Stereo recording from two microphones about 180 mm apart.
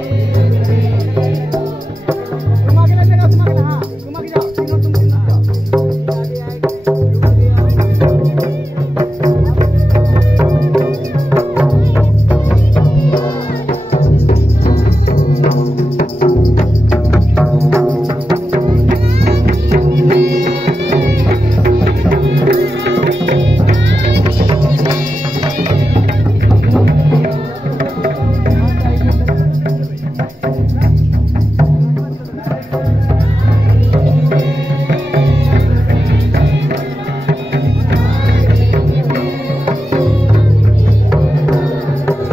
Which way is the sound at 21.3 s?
60° right (ahead or behind).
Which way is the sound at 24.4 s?
25° right (ahead or behind).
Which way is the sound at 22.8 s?
80° right.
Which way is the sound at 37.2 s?
70° right (ahead or behind).